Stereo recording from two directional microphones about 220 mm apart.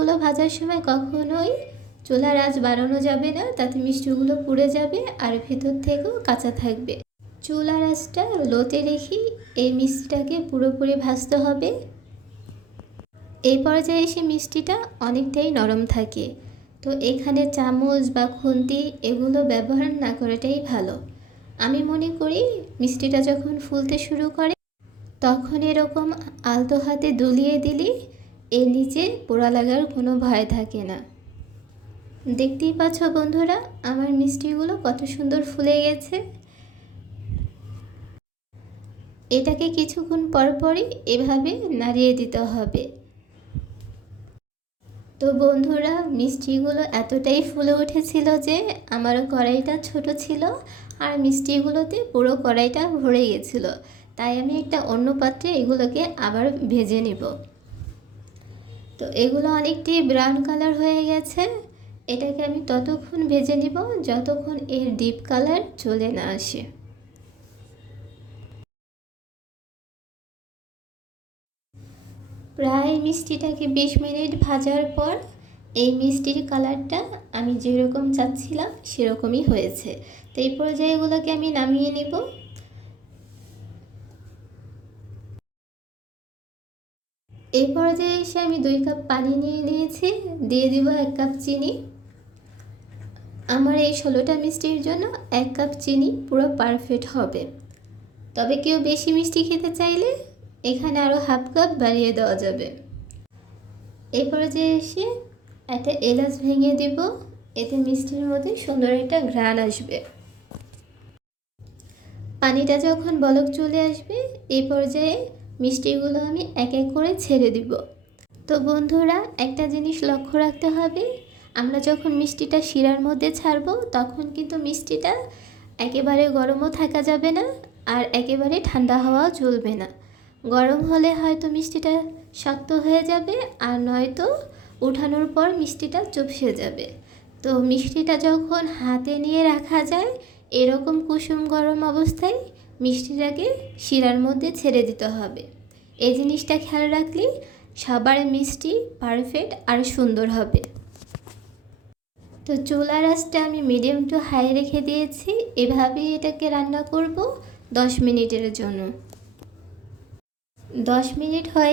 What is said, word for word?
গুলো ভাজার সময় কখনোই চুলার আঁচ বাড়ানো যাবে না, তাতে মিষ্টিগুলো পুড়ে যাবে আর ভেতর থেকেও কাঁচা থাকবে। চুলার আঁচটা লোতে রেখে এই মিষ্টিটাকে পুরোপুরি ভাজতে হবে। এই পর্যায়ে এসে মিষ্টিটা অনেকটাই নরম থাকে, তো এখানে চামচ বা খুন্তি এগুলো ব্যবহার না করাটাই ভালো। আমি মনে করি মিষ্টিটা যখন ফুলতে শুরু করে তখন এরকম আলতো হাতে দুলিয়ে দিলে এর নিচে পোড়া লাগার কোনো ভয় থাকে না। দেখতেই পাচ্ছ বন্ধুরা, আমার মিষ্টিগুলো কত সুন্দর ফুলে গেছে। এটাকে কিছুক্ষণ পর পরই এভাবে নাড়িয়ে দিতে হবে। তো বন্ধুরা, মিষ্টিগুলো এতটাই ফুলে উঠেছিল যে আমার কড়াইটা ছোট ছিল আর মিষ্টিগুলোতে পুরো কড়াইটা ভরে গেছিল, তাই আমি একটা অন্য পাত্রে এগুলোকে আবার ভেজে নিব। তো এগুলো অনেকটাই ব্রাউন কালার হয়ে গেছে। এটাকে আমি ততক্ষণ ভেজে নিব যতক্ষণ এর ডিপ কালার চলে না আসে। প্রায় মিষ্টিটাকে বিশ মিনিট ভাজার পর এই মিষ্টির কালারটা আমি যেরকম চাচ্ছিলাম সেরকমই হয়েছে। তো এই পর্যায়ে এগুলোকে আমি নামিয়ে নিব। এই পর্যায়ে এসে আমি দুই কাপ পানি নিয়ে নিয়েছি, দিয়ে দিব এক কাপ চিনি। আমার এই ষোলোটা মিষ্টির জন্য এক কাপ চিনি পুরো পারফেক্ট হবে, তবে কেউ বেশি মিষ্টি খেতে চাইলে এখানে আরও হাফ কাপ বাড়িয়ে দেওয়া যাবে। এই পর্যায়ে এসে একটা এলাচ ভেঙে দেব, এতে মিষ্টির মধ্যে সুন্দর একটা ঘ্রাণ আসবে। পানিটা যখন বলক চলে আসবে এই পর্যায়ে মিষ্টিগুলো আমি এক এক করে ছেড়ে দিব। তো বন্ধুরা, একটা জিনিস লক্ষ্য রাখতে হবে, আমরা যখন মিষ্টিটা শিরার মধ্যে ছাড়বো তখন কিন্তু মিষ্টিটা একেবারে গরমও থাকা যাবে না আর একেবারে ঠান্ডা হওয়াও চলবে না। গরম হলে হয়তো মিষ্টিটা শক্ত হয়ে যাবে আর নয়তো উঠানোর পর মিষ্টিটা চুপসে যাবে। তো মিষ্টিটা যখন হাতে নিয়ে রাখা যায় এরকম কুসুম গরম অবস্থায় মিষ্টিটাকে শিরার মধ্যে ছেড়ে দিতে হবে। এই জিনিসটা খেয়াল রাখলে সবার মিষ্টি পারফেক্ট আর সুন্দর হবে। তো চুলার আঁচটা আমি মিডিয়াম টু হাই রেখে দিয়েছি। এভাবেই এটাকে রান্না করব দশ মিনিটের জন্য। দশ মিনিট হয়ে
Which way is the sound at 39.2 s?
40° right (ahead or behind).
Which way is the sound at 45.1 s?
40° right (ahead or behind).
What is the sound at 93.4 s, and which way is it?
A woman's voice, 40° right (ahead or behind).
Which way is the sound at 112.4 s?
45° right (ahead or behind).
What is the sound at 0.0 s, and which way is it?
A woman's voice, 45° right (ahead or behind).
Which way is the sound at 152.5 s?
40° right (ahead or behind).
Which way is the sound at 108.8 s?
30° right (ahead or behind).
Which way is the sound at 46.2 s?
45° right (ahead or behind).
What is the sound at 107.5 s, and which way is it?
A woman's voice, 25° right (ahead or behind).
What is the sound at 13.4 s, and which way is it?
A woman's voice, 40° right (ahead or behind).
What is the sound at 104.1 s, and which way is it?
A woman's voice, 40° right (ahead or behind).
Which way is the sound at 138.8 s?
45° right (ahead or behind).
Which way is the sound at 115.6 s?
40° right (ahead or behind).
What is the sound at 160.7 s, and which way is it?
Speech, 35° right (ahead or behind).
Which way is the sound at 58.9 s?
35° right (ahead or behind).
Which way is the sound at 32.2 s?
40° right (ahead or behind).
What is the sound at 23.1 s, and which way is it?
A woman's voice, 45° right (ahead or behind).